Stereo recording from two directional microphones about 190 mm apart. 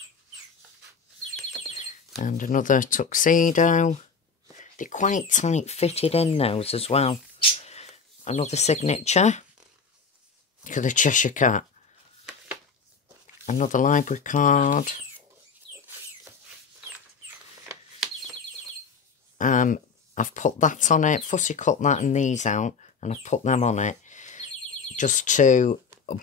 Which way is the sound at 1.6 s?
40° left (ahead or behind).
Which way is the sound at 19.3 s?
45° left (ahead or behind).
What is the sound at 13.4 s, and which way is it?
Speech, 40° left (ahead or behind).